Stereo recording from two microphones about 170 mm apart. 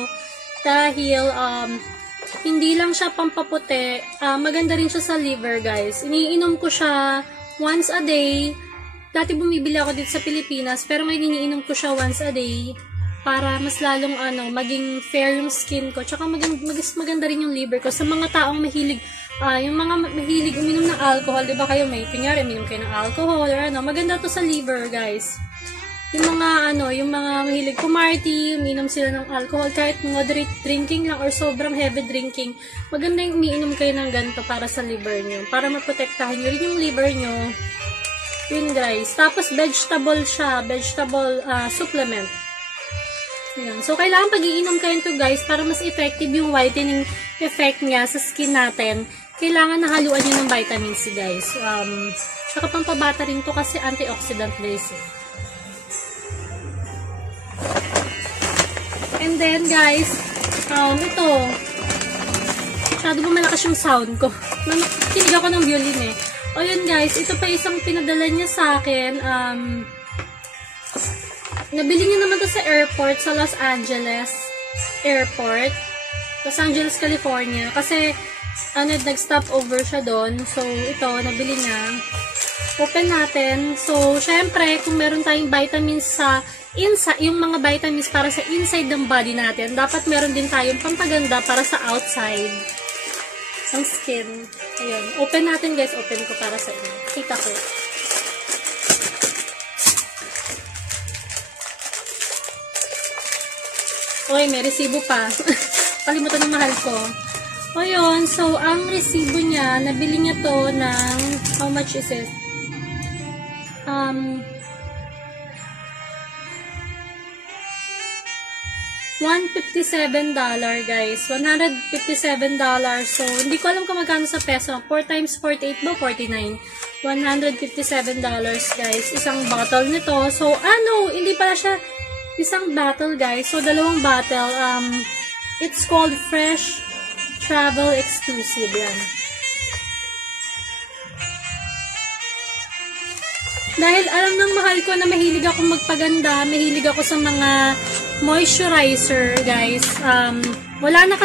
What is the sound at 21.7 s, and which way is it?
A woman's voice, centre (ahead or behind).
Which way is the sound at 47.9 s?
Centre (ahead or behind).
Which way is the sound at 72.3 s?
5° left (ahead or behind).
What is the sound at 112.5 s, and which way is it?
Music, 50° right (ahead or behind).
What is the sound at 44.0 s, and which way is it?
Speech, 5° left (ahead or behind).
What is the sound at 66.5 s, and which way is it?
A woman's voice, 5° left (ahead or behind).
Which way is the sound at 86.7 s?
Centre (ahead or behind).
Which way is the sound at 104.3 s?
Centre (ahead or behind).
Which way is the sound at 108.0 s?
Centre (ahead or behind).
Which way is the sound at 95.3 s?
Centre (ahead or behind).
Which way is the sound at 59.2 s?
10° left (ahead or behind).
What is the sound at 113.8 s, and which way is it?
Music, centre (ahead or behind).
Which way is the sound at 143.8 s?
10° left (ahead or behind).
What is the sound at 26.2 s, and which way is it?
A woman's voice, centre (ahead or behind).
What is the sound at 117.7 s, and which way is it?
Music, 55° right (ahead or behind).